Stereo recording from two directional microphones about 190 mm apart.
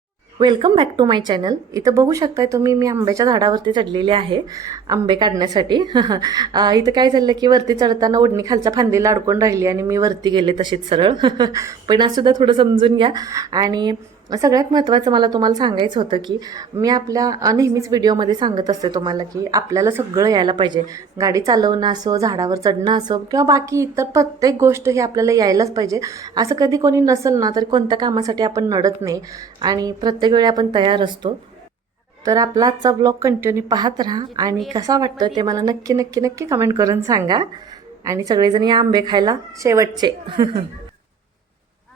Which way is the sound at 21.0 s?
15° right (ahead or behind).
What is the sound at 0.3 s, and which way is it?
A woman's voice, 25° right (ahead or behind).